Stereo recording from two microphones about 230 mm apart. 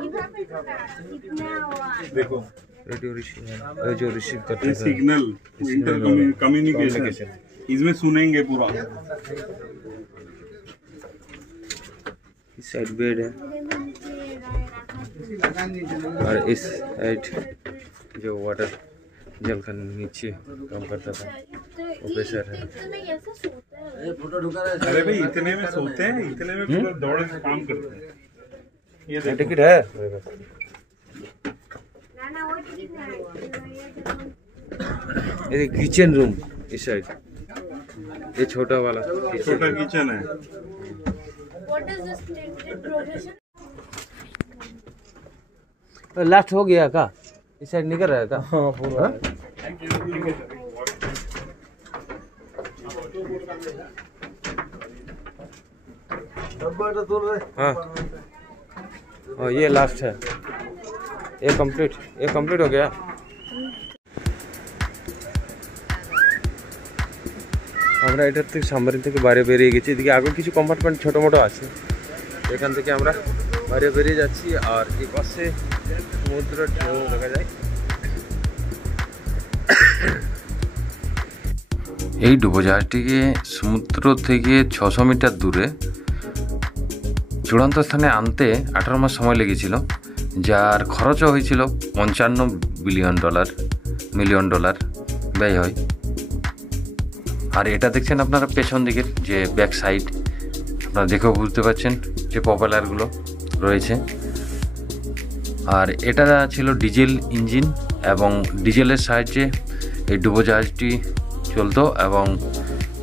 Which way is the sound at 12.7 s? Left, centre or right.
Right.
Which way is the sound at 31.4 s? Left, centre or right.
Right.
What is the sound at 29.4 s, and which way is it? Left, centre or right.
Speech, right.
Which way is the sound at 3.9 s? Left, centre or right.
Right.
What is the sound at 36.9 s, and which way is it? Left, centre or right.
Speech, right.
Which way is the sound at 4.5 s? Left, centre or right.
Right.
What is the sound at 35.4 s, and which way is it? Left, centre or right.
Speech, right.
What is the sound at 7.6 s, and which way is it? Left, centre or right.
A man's voice, right.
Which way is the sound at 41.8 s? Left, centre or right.
Right.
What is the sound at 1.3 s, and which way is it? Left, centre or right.
Speech, right.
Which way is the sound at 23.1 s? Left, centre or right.
Right.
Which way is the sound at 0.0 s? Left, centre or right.
Right.